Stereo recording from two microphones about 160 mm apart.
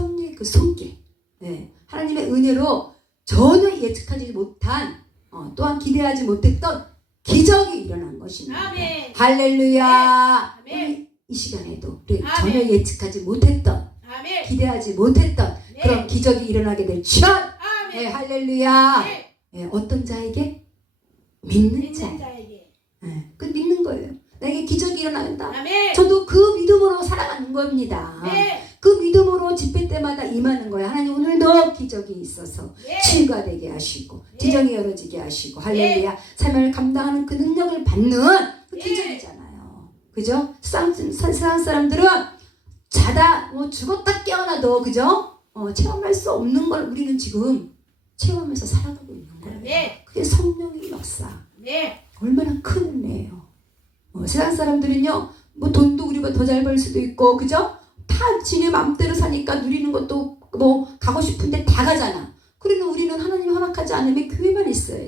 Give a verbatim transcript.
성령의 그 손길, 네. 하나님의 은혜로 전혀 예측하지 못한 어, 또한 기대하지 못했던 기적이 일어난 것입니다. 아멘. 할렐루야. 아멘. 이 시간에도 우리 전혀 예측하지 못했던 아멘. 기대하지 못했던 네. 그런 기적이 일어나게 될 천. 네, 할렐루야. 네. 네, 어떤 자에게? 믿는, 믿는 자. 자에게. 네, 그 믿는 거예요. 나에게 기적이 일어난다. 아멘. 저도 그 믿음으로 살아가는 겁니다. 네. 그 믿음으로 집회 때마다 임하는 거예요. 하나님 오늘도 기적이 있어서 네. 치유가 되게 하시고 네. 지정이 열어지게 하시고 할렐루야. 네. 사명을 감당하는 그 능력을 받는 그 네. 기적이잖아요. 그죠? 세상 사람들은 자다 뭐 죽었다 깨어나도 그죠? 어, 체험할 수 없는 걸 우리는 지금 체험하면서 살아가고 있는 거예요. 네. 그게 성령의 역사. 네. 얼마나 큰 은혜예요. 어, 세상 사람들은요, 뭐 돈도 우리보다 더 잘 벌 수도 있고, 그죠? 다 지네 맘대로 사니까 누리는 것도 뭐 가고 싶은데 다 가잖아. 그러면 우리는 하나님 허락하지 않으면 교회만 있어야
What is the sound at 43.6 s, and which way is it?
A woman's voice, 20° right (ahead or behind).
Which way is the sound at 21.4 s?
20° right (ahead or behind).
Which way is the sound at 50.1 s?
20° right (ahead or behind).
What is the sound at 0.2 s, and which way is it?
A woman's voice, 20° right (ahead or behind).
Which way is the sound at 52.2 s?
20° right (ahead or behind).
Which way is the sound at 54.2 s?
20° right (ahead or behind).